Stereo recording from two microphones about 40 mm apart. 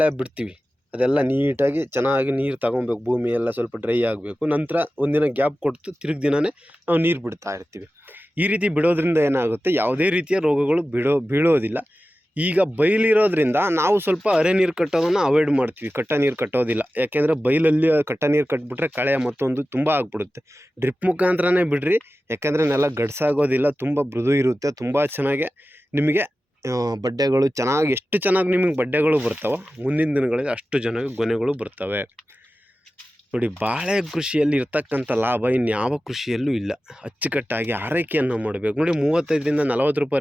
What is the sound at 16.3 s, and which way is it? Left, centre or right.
Speech, right.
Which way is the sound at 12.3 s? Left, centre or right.
Right.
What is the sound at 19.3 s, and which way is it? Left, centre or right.
Speech, right.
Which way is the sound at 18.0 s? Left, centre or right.
Right.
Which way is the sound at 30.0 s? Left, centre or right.
Right.